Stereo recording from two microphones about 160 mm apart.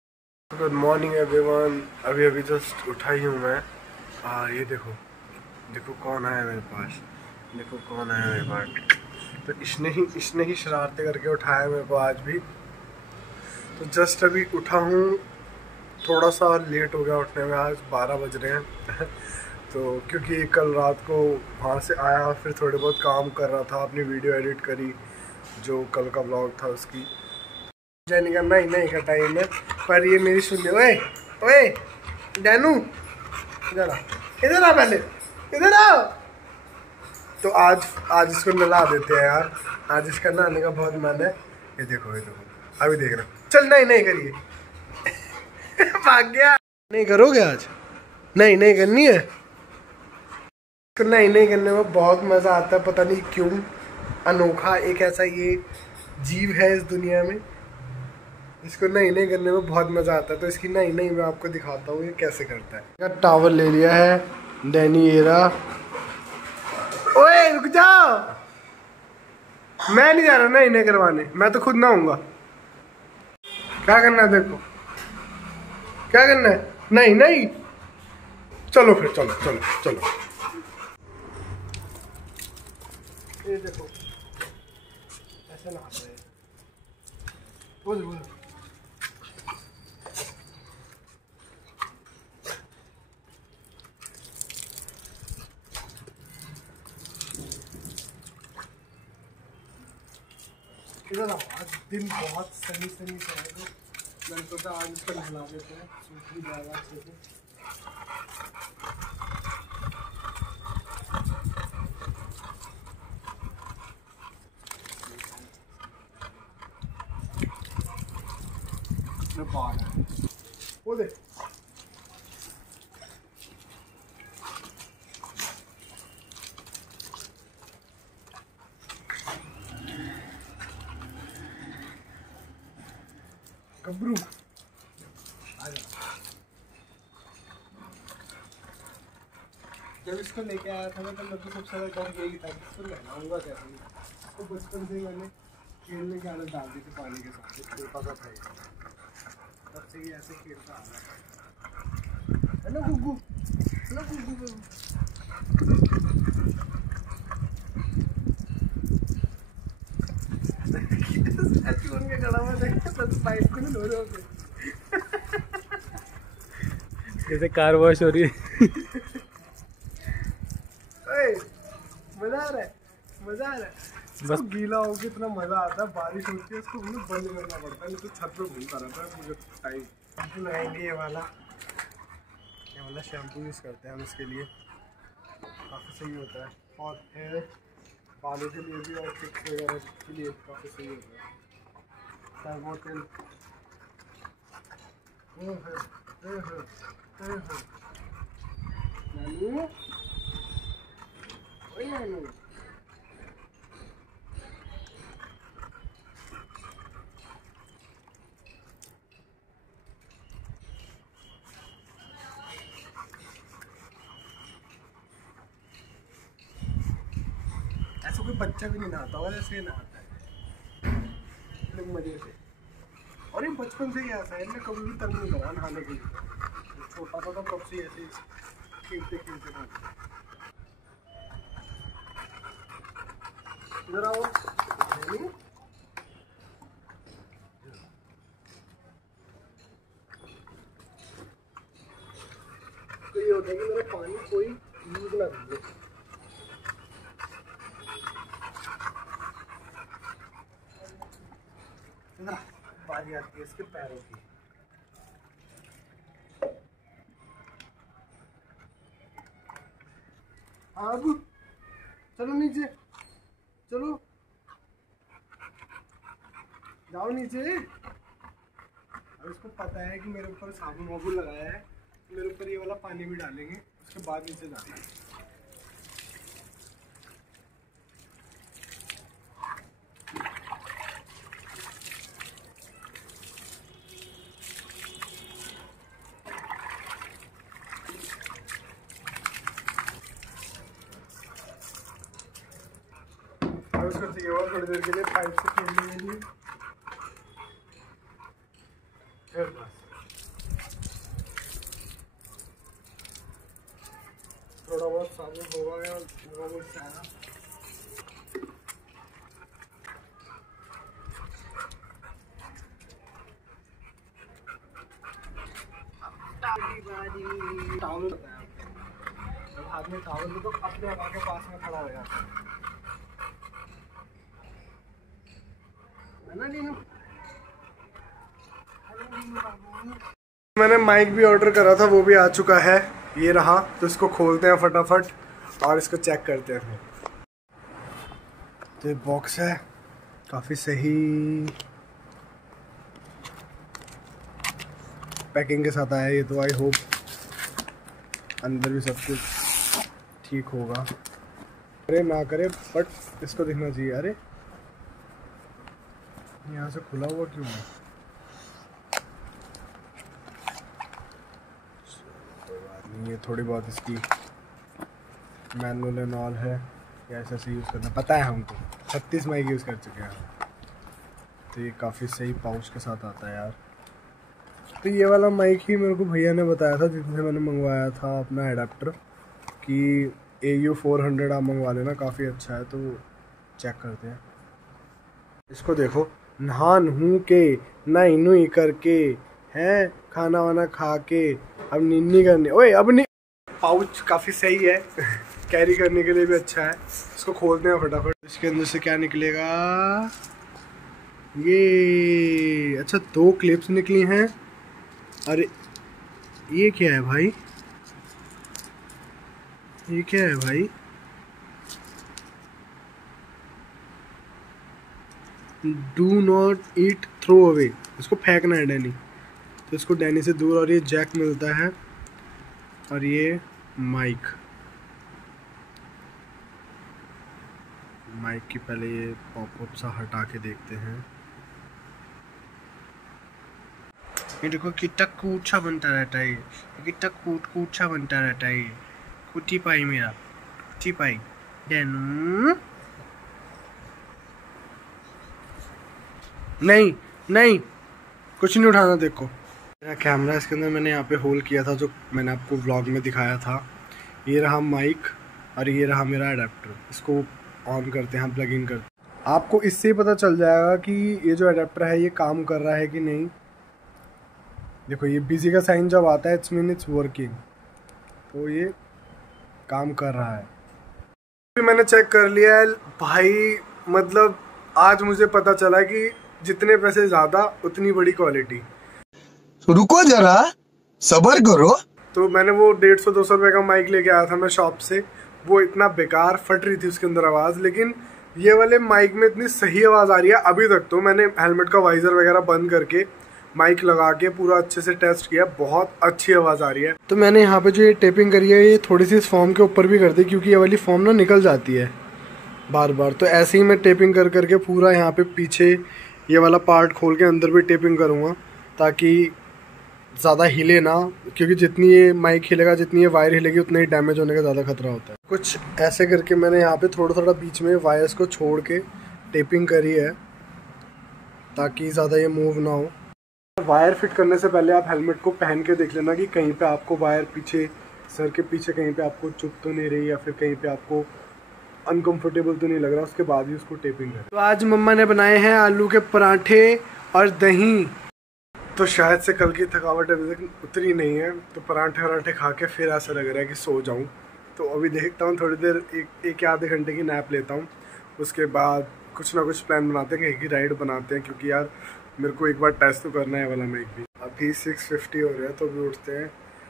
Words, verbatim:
Good morning everyone. अभी अभी just उठा ही हूँ मैं। और ये देखो देखो कौन आया मेरे पास, देखो कौन आया मेरे पास। तो इसने ही इसने ही शरारतें करके उठाया मेरे को आज भी। तो जस्ट अभी उठा हूँ, थोड़ा सा लेट हो गया उठने में, आज बारह बज रहे हैं तो क्योंकि कल रात को वहाँ से आया, फिर थोड़े बहुत काम कर रहा था, अपनी वीडियो एडिट करी जो कल का ब्लॉग था उसकी। जाने का नहीं नहीं का टाइम है, पर ये मेरी सुन ले। ओए ओए डैनू इधर आ, इधर आ, पहले इधर आओ। तो आज आज इसको नला देते हैं यार, आज इसका नहाने का बहुत मन है। ये देखो ये देखो अभी देख रहा, चल नहीं नहीं करिए भाग गया। नहीं करोगे आज, नहीं नहीं करनी है। तो नहीं नहीं करने में बहुत मज़ा आता है, पता नहीं क्यों। अनोखा एक ऐसा ये जीव है इस दुनिया में, इसको नहीं नहीं करने में बहुत मज़ा आता है। तो इसकी नहीं नहीं मैं आपको दिखाता हूँ ये कैसे करता है। टावल ले लिया है डैनी, ये रहा। ओए रुक जाओ, मैं नहीं जा रहा नहीं नहीं करवाने, मैं तो खुद नहाऊंगा। क्या करना है देखो, क्या करना है। नहीं नहीं चलो फिर, चलो चलो चलो। ये देखो ऐसे नहाता है। बोल बोल इधर आओ। आज दिन बहुत सनी सनी से है, तो मैंने सोचा आज इसको नहला देते हैं, सूख भी जाएगा अच्छे से। वो देख गबरू जब इसको लेके आया था मैं, तो मैं तो सबसे ज़्यादा डर यही था कि इसको नहलाऊंगा कैसे। तो बचपन से ही मैंने खेलने की आदत डाल दी थी पानी के साथ, छोटा सा था तब से ही ऐसे खेलता आ रहा है ना गुग्गू, ना गुग्गू। ऐसे कौन के खड़ा हुआ देख, सब पाइप को नहीं धो रहे होते जैसे कार वॉश हो रही है। मजा आ रहा है, मजा आ रहा है। बस गीला हो के इतना मजा आता है, बारिश होती है उसको बंद करना पड़ता है, नहीं तो छत पे घूमता रहता है मुझे टाइम। लगाएंगे ये वाला ये वाला शैम्पू यूज़ करते हैं हम इसके लिए, काफ़ी सही होता है। और हेयर बालों के लिए भी और टिप्स वगैरह के लिए काफ़ी सही होता है। सर्वो तेल ऐसा कोई बच्चा भी नहीं नहाता होगा जैसे नहाता है मजे से। और ये बचपन से ही ऐसा है, इन्हें कभी भी तंग नहीं करा नहाने के लिए। छोटा था तो कब से ऐसे खेलते खेलते नहाते। इधर आओ, तो ये होता है कि मेरा पानी कोई यूज ना करे। बारी आती है इसके पैरों की। अब चलो नीचे, चलो जाओ नीचे। अब इसको पता है कि मेरे ऊपर साबुन वाबुन लगाया है, मेरे ऊपर ये वाला पानी भी डालेंगे, उसके बाद नीचे जाना है। और उसको चाहिए और थोड़ी देर के लिए पाइप से खेलने के लिए। बस थोड़ा बहुत साबुन होगा या थोड़ा बहुत चाहना। टावल जब हाथ में टावल तो अपने हवा के पास में खड़ा हो जाता है ना। नहीं मैंने माइक भी ऑर्डर करा था, वो भी आ चुका है, ये रहा। तो इसको खोलते हैं फटाफट और इसको चेक करते हैं। तो ये बॉक्स है काफ़ी सही पैकिंग के साथ आया ये तो। आई होप अंदर भी सब कुछ ठीक होगा। अरे ना करे बट इसको दिखना चाहिए। अरे यहाँ से खुला हुआ क्यों है? ये थोड़ी बहुत इसकी मैनुअल एंड ऑल है, कैसे से यूज़ करना पता है हमको। छत्तीस माइक यूज़ कर चुके हैं। तो ये काफ़ी सही पाउच के साथ आता है यार। तो ये वाला माइक ही मेरे को भैया ने बताया था जिससे मैंने मंगवाया था अपना एडाप्टर कि ए यू फोर हंड्रेड आप मंगवा लेना, काफ़ी अच्छा है। तो चेक करते हैं इसको। देखो नहा नहू के नई नुई करके हैं, खाना वाना खा के अब निन्नी करनी। ओए अब नहीं, पाउच काफ़ी सही है कैरी करने के लिए भी अच्छा है। इसको खोलते हैं फटाफट। इसके अंदर से क्या निकलेगा? ये अच्छा दो क्लिप्स निकली हैं। अरे ये क्या है भाई? ये क्या है भाई? Do not eat throw away. इसको फेंकना है डैनी, तो इसको डैनी से दूर। और ये जैक मिलता है और ये माइक माइक की पहले ये पॉपअप सा हटा के देखते हैं। ये देखो कितना कूचा बनता रहता है, कितना कूट कूचा बनता रहता है। कुटी पाई मेरा, कुटी पाई डैनू। नहीं नहीं कुछ नहीं उठाना। देखो मेरा कैमरा, इसके अंदर मैंने यहाँ पे होल किया था जो मैंने आपको व्लॉग में दिखाया था। ये रहा माइक और ये रहा मेरा अडेप्टर। इसको ऑन करते हैं, प्लग इन करते हैं। आपको इससे ही पता चल जाएगा कि ये जो अडेप्टर है ये काम कर रहा है कि नहीं। देखो ये बिजी का साइन जब आता है इट्स मीन इट्स वर्किंग, तो ये काम कर रहा है। फिर मैंने चेक कर लिया है भाई, मतलब आज मुझे पता चला कि जितने पैसे ज़्यादा उतनी बड़ी क्वालिटी। रुको जरा सब्र करो। तो मैंने वो डेढ़ सौ दो सौ रुपये का माइक लेके आया था मैं शॉप से, वो इतना बेकार फट रही थी उसके अंदर आवाज़। लेकिन ये वाले माइक में इतनी सही आवाज़ आ रही है अभी तक। तो मैंने हेलमेट का वाइज़र वगैरह बंद करके माइक लगा के पूरा अच्छे से टेस्ट किया, बहुत अच्छी आवाज़ आ रही है। तो मैंने यहाँ पे जो ये टेपिंग करी है ये थोड़ी सी इस फॉर्म के ऊपर भी कर दी, क्योंकि ये वाली फॉर्म ना निकल जाती है बार बार। तो ऐसे ही मैं टेपिंग कर करके पूरा यहाँ पे पीछे ये वाला पार्ट खोल के अंदर भी टेपिंग करूँगा ताकि ज़्यादा हिले ना, क्योंकि जितनी ये माइक हिलेगा जितनी ये वायर हिलेगी उतना ही डैमेज होने का ज़्यादा खतरा होता है। कुछ ऐसे करके मैंने यहाँ पे थोड़ा थोड़ा बीच में वायर्स को छोड़ के टेपिंग करी है ताकि ज़्यादा ये मूव ना हो। वायर फिट करने से पहले आप हेलमेट को पहन के देख लेना कि कहीं पे आपको वायर पीछे सर के पीछे कहीं पे आपको चुभ तो नहीं रही या फिर कहीं पे आपको अनकंफर्टेबल तो नहीं लग रहा, उसके बाद ही उसको टेपिंग करें। तो आज मम्मा ने बनाए हैं आलू के पराठे और दही। तो शायद से कल की थकावट अभी तक उतरी नहीं है, तो पराठे वराठे खा के फिर ऐसा लग रहा है कि सो जाऊं। तो अभी देखता हूं थोड़ी देर एक एक आधे घंटे की नैप लेता हूं, उसके बाद कुछ ना कुछ प्लान बनाते हैं, कहीं की राइड बनाते हैं, क्योंकि यार मेरे को एक बार टेस्ट तो करना है वाला माइक भी। अभी सिक्स फिफ्टी हो रहा है तो अभी उठते हैं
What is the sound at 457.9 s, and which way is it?
Speech, centre (ahead or behind).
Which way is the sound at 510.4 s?
5° left (ahead or behind).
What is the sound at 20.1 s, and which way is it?
Speech, 10° left (ahead or behind).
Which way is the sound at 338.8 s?
Centre (ahead or behind).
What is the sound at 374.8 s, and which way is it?
Speech, 10° left (ahead or behind).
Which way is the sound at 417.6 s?
5° left (ahead or behind).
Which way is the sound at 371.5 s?
5° right (ahead or behind).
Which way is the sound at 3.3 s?
5° right (ahead or behind).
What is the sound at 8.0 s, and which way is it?
Speech, 5° left (ahead or behind).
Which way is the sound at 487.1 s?
Centre (ahead or behind).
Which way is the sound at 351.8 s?
5° right (ahead or behind).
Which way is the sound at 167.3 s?
5° left (ahead or behind).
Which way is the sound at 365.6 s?
5° right (ahead or behind).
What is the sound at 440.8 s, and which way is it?
Speech, 5° left (ahead or behind).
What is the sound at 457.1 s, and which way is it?
Speech, 15° right (ahead or behind).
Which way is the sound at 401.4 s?
Centre (ahead or behind).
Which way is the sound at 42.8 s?
Centre (ahead or behind).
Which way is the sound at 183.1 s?
5° right (ahead or behind).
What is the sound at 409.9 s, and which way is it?
Speech, 5° left (ahead or behind).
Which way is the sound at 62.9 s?
Centre (ahead or behind).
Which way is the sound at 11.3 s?
10° left (ahead or behind).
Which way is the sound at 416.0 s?
10° left (ahead or behind).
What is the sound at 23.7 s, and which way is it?
A man's voice, 5° left (ahead or behind).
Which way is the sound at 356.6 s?
5° left (ahead or behind).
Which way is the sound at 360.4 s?
Centre (ahead or behind).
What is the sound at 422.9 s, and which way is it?
Speech, centre (ahead or behind).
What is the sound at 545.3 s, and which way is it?
A man's voice, 5° left (ahead or behind).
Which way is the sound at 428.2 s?
Centre (ahead or behind).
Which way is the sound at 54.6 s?
10° left (ahead or behind).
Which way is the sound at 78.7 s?
10° left (ahead or behind).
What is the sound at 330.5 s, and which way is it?
Speech, centre (ahead or behind).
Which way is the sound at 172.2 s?
5° left (ahead or behind).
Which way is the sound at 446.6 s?
5° left (ahead or behind).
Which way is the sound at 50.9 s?
5° left (ahead or behind).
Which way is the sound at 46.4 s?
5° left (ahead or behind).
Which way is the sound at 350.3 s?
Centre (ahead or behind).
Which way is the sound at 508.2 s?
15° right (ahead or behind).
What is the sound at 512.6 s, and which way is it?
Speech, 20° right (ahead or behind).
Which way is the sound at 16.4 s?
5° left (ahead or behind).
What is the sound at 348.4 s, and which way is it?
Speech, centre (ahead or behind).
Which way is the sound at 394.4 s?
5° left (ahead or behind).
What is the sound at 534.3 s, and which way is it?
A man's voice, centre (ahead or behind).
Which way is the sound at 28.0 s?
5° left (ahead or behind).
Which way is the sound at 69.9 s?
5° left (ahead or behind).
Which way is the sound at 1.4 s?
10° right (ahead or behind).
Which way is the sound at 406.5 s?
15° left (ahead or behind).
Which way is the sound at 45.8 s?
10° left (ahead or behind).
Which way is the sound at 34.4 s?
Centre (ahead or behind).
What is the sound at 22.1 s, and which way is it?
Speech, 5° left (ahead or behind).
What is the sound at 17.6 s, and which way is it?
Speech, 5° left (ahead or behind).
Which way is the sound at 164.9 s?
10° left (ahead or behind).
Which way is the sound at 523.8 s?
5° left (ahead or behind).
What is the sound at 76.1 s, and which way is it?
A man's voice, 10° left (ahead or behind).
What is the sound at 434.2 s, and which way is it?
Speech, 10° left (ahead or behind).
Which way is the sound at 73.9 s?
10° left (ahead or behind).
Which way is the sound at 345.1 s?
5° left (ahead or behind).